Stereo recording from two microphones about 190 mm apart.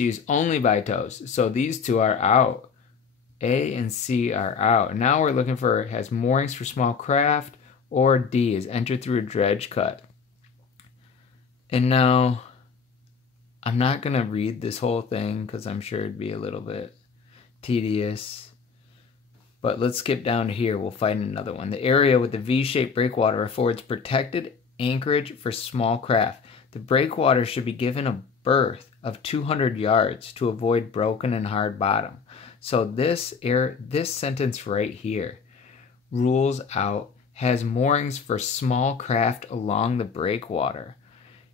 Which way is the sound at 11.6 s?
30° left (ahead or behind).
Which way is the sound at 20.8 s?
30° left (ahead or behind).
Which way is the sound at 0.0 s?
40° left (ahead or behind).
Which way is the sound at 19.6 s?
30° left (ahead or behind).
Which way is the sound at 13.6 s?
30° left (ahead or behind).